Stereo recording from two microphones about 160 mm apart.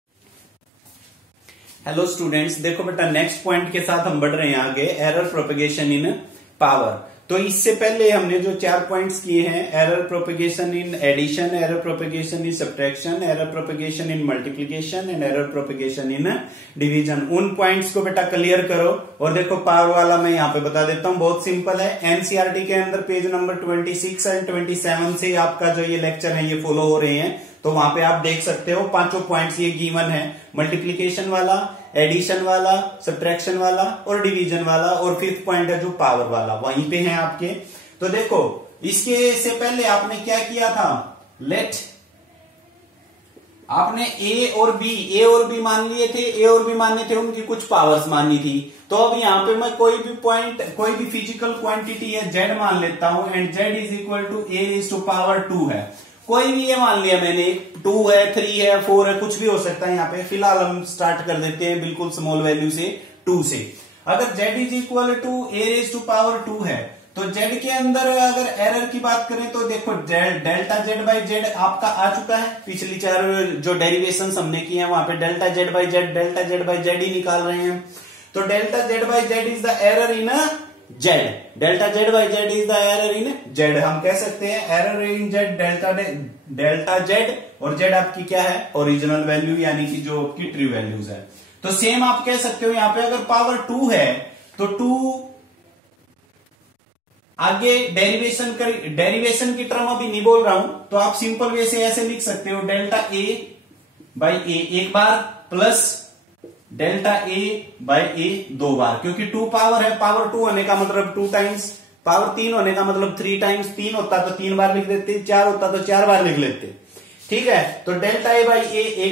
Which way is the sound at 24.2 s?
15° left (ahead or behind).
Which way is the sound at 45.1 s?
25° left (ahead or behind).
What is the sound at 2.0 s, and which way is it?
Speech, 20° left (ahead or behind).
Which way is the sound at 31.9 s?
15° left (ahead or behind).